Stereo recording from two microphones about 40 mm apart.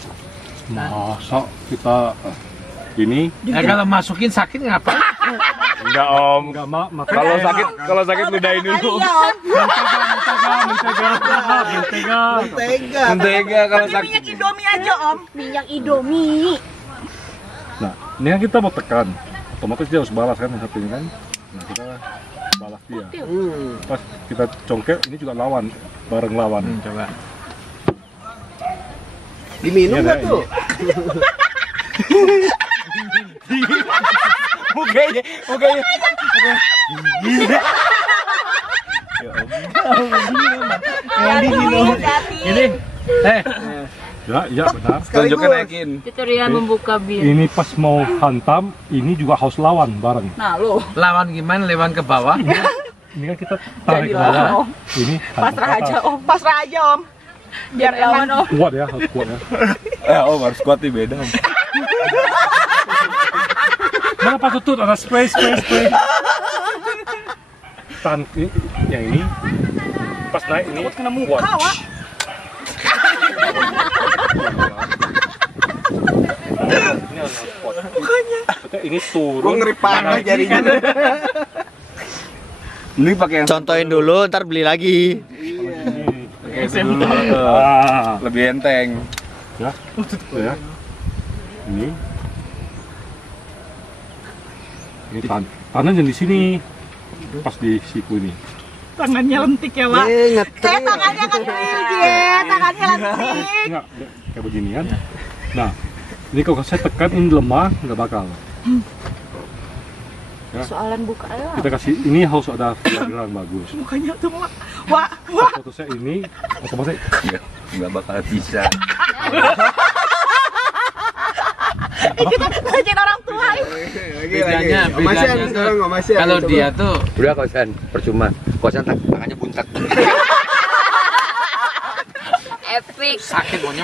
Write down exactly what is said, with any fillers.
Masa kita ini? Eh kalau masukin sakit ngapa? Enggak om. Enggak mak. Kalau sakit, kalau sakit ludahin dulu. Mentega, mentega, mentega, mentega, mentega. Mentega kalau sakit. Minyak Indomie aja om. Minyak Indomie. Nah, ini yang kita mau tekan. Otomatis dia harus balas kan yang satunya kan. Nah kita balas dia. Pas kita congkel, ini juga lawan, bareng lawan. Hmm, coba. Diminum nggak tuh? Mukanya, mukanya, ini, eh, ya, ya benar. Tunjukkan yakin. Tutorial membuka bir. Ini pas mau hantam, ini juga harus lawan bareng. Nah lo, lawan gimana? Lawan ke bawah? Ini kan kita tarik ke bawah. Ini pasrah aja om, pasrah aja om. Biar lawan om. Kuat ya, harus kuat ya. Eh om harus kuat nih beda om. Mana Pak Tutut ada spray spray spray. Tan yang ini pas naik ini kena muka wak. Ini harus kuat. Mukanya. Ini turun. Ngeri panah jarinya. Ini pakai yang contohin dulu, ntar beli lagi. Pakai dulu. Lebih enteng. Ya. Ya. Ini. Ini tan tangan yang di sini pas di siku ini. Tangannya lentik ya, Wak. Eh, eh tangannya kecil, ya. Tangannya lentik. Enggak, kayak beginian. Nah, ini kalau saya tekan ini lemah, nggak bakal. Ya. Soalan buka ya. Kita kasih ini harus ada filtran bagus. Mukanya tuh, Wak. Wak, Wak. Foto saya ini otomatis nggak bakal bisa. Kita ngajarin orang tua bedanya, bedanya tuh kalau dia tuh udah kosan percuma, kosan tangannya buntat epic sakit maunya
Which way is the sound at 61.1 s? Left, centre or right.
Right.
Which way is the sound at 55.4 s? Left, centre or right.
Centre.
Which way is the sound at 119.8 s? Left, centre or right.
Centre.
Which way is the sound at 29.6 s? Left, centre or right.
Centre.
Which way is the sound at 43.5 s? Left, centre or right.
Centre.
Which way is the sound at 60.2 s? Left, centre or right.
Left.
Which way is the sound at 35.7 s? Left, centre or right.
Right.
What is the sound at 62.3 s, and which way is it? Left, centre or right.
Snicker, centre.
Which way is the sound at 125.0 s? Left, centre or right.
Left.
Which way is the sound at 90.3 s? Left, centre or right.
Centre.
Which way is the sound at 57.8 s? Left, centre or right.
Centre.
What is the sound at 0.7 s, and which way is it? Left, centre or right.
Speech, centre.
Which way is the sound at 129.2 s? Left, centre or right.
Centre.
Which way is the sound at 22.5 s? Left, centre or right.
Centre.